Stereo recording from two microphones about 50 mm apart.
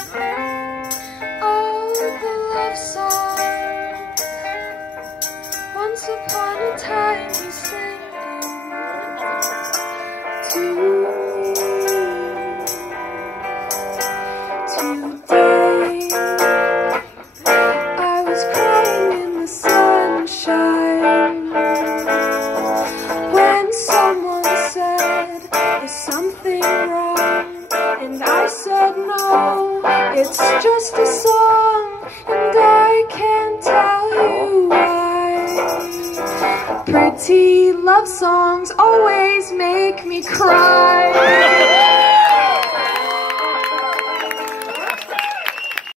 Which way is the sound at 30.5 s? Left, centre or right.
Left.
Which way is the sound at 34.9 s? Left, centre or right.
Left.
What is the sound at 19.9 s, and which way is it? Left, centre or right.
Music, left.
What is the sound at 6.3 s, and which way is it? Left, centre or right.
Music, centre.